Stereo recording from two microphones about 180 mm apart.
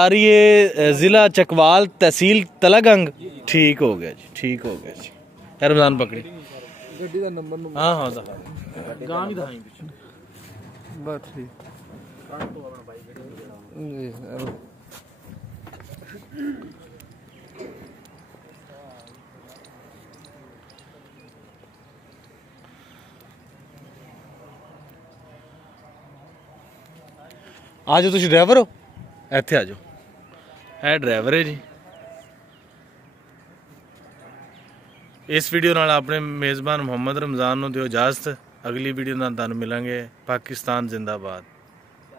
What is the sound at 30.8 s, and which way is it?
A man's voice, 5° right (ahead or behind).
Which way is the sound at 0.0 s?
Centre (ahead or behind).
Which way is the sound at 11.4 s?
5° left (ahead or behind).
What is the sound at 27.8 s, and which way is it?
A man's voice, 20° left (ahead or behind).